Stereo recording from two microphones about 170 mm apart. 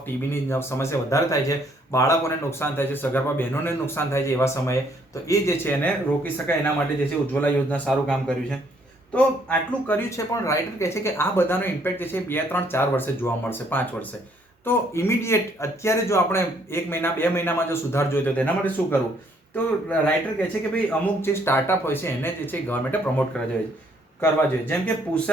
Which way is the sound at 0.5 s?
15° left (ahead or behind).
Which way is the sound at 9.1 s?
10° left (ahead or behind).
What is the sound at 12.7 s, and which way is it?
A man's voice, 15° left (ahead or behind).